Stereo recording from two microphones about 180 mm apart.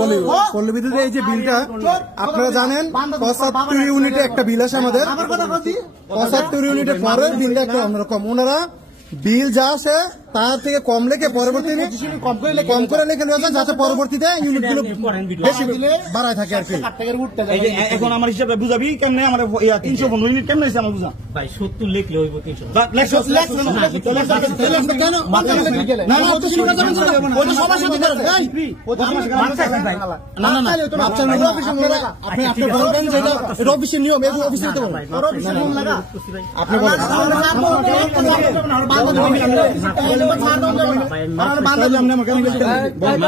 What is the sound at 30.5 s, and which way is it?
A man's voice, 35° right (ahead or behind).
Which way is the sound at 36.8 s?
15° right (ahead or behind).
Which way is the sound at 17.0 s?
35° right (ahead or behind).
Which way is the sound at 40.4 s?
25° right (ahead or behind).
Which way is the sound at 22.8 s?
45° right (ahead or behind).